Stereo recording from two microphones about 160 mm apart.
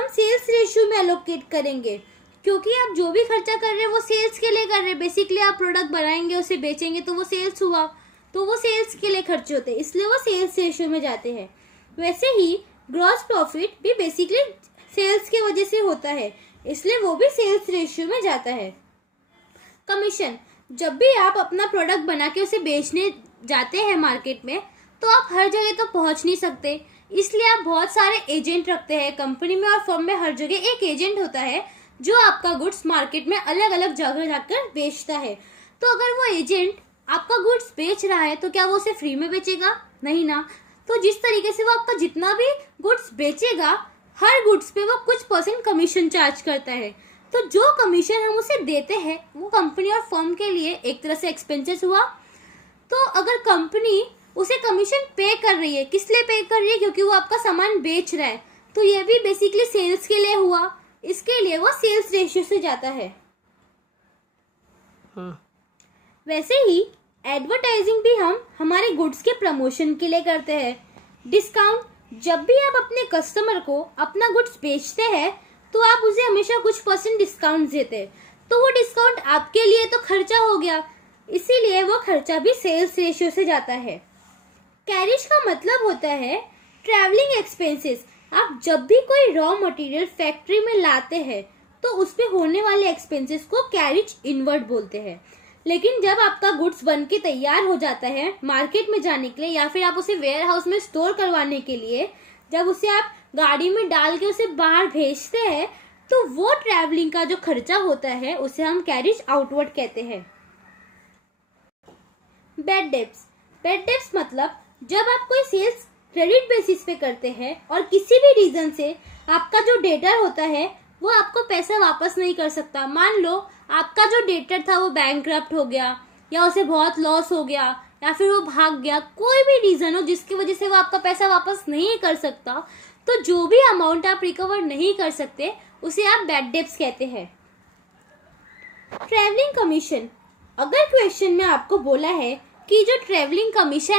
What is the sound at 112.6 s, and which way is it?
A woman's voice, 70° left (ahead or behind).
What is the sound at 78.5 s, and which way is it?
A woman's voice, 60° left (ahead or behind).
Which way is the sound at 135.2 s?
Centre (ahead or behind).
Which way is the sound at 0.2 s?
75° left (ahead or behind).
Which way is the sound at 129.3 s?
70° left (ahead or behind).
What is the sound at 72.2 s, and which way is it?
A woman's voice, 65° left (ahead or behind).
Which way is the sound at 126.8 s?
30° left (ahead or behind).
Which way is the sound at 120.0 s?
70° left (ahead or behind).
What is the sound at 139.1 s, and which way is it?
A woman's voice, 75° left (ahead or behind).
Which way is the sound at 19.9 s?
75° left (ahead or behind).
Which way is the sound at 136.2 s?
65° left (ahead or behind).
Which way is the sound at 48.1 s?
60° left (ahead or behind).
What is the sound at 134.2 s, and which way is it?
Speech, 60° left (ahead or behind).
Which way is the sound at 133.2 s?
25° left (ahead or behind).